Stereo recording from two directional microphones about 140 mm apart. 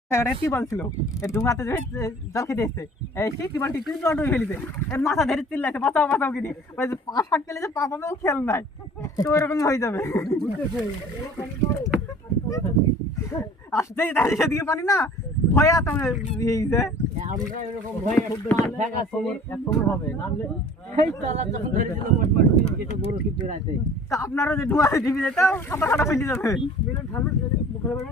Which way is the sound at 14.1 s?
15° left (ahead or behind).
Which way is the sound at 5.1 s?
Centre (ahead or behind).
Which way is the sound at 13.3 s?
20° left (ahead or behind).